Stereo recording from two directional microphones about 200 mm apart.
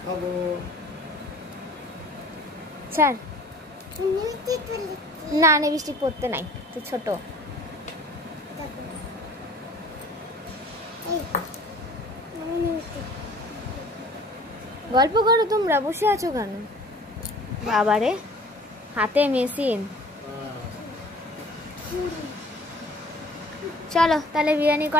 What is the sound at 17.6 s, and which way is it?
A woman's voice, 5° right (ahead or behind).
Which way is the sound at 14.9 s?
20° right (ahead or behind).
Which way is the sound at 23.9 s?
Centre (ahead or behind).